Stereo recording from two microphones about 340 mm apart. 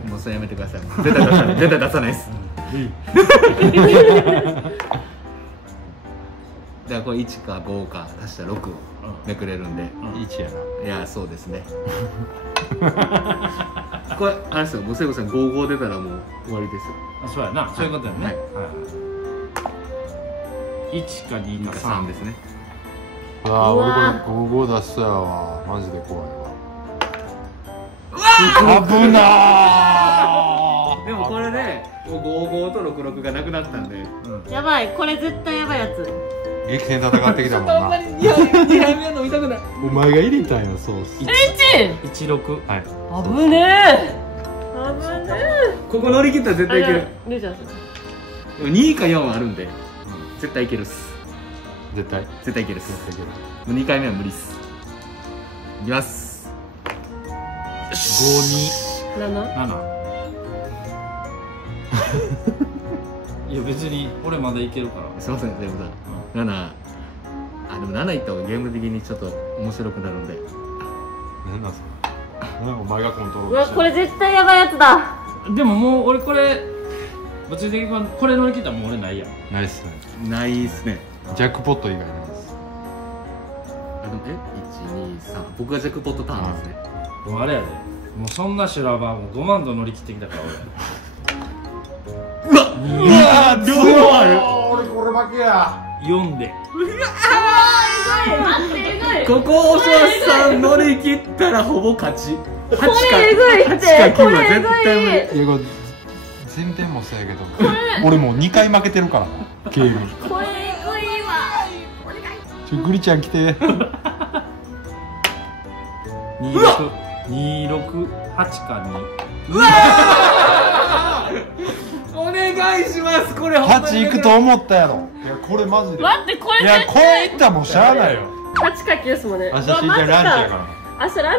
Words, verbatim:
もうそれやめてください。絶対出さない、絶対出さないです。じゃあこれいちかごか足したらろくめくれるんで、いちやな。いやそうですね。これあれですよ、もう聖子さんごご出たらもう終わりですよ。あ、そうやな、そういうことやね。いちかにかさんですね。うわあ、俺これごご出しそうやわ。マジで怖いわ。危なー。でもこれでごごとろくろくがなくなったんで、やばい、これ絶対やばいやつ。激戦戦ってきたもんな。あんまりにはいめの見たくない。お前が入れたんよ、ソース。いちいちろく。はい。危ねえ。危ねえ。ここ乗り切ったら絶対いける。でもにかよんはあるんで、絶対いけるっす。絶対絶対いけるっす。もうにかいめは無理っす。いきます。ごにななな。いや別に俺まだいけるから。すいません、全部だ。なな、あ、でもなないった方がゲーム的にちょっと面白くなるんで。なんなんすか。お前がコントロール。うわ、これ絶対やばいやつだ。でももう俺これ物理的にこれ乗り切ったらもう俺ないやん。ないっすね。ないっすね。ジャックポット以外ないです。あ、でもえ、いちにさん、僕がジャックポットターンですね。もうあれやで。もうそんな修羅場もうごまん度乗り切ってきたから俺。うわ、うわ、両方ある。俺これ負けや。よんで。うわー、ここおそさん乗り切ったらほぼ勝ち。はちかきゅうは絶対無理。いやこれ前編もそうやけど、俺もうにかい負けてるからな。ゲーム。これえぐいわ。ちょグリちゃん来て。にろくにろくはちかに。うわー。お願いします。これはちいくと思ったやろ。いやこれマジで。待ってこれ。いやこれいったらもうしゃあないよ。はちかきゅうですもんね。明日しんちゃんランチやから。明日ランチ。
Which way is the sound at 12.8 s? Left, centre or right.
Centre.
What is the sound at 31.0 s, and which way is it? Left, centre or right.
Music, centre.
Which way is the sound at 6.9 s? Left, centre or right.
Centre.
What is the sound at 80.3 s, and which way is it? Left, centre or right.
A woman's voice, centre.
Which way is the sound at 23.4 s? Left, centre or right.
Centre.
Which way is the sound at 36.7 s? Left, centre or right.
Right.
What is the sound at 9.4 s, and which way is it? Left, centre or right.
Speech, centre.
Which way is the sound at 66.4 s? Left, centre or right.
Centre.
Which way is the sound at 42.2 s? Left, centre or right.
Right.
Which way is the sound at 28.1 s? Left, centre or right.
Centre.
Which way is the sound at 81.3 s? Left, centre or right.
Right.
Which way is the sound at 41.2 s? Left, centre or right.
Centre.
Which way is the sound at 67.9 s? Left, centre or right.
Centre.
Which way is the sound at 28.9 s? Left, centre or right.
Right.